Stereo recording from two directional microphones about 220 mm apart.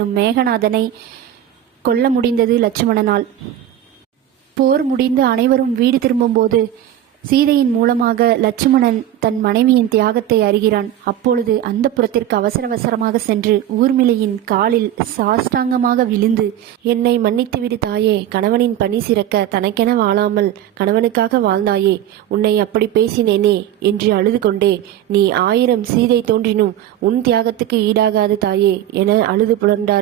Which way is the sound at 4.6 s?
40° right (ahead or behind).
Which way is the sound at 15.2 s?
40° right (ahead or behind).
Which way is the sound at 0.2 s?
45° right (ahead or behind).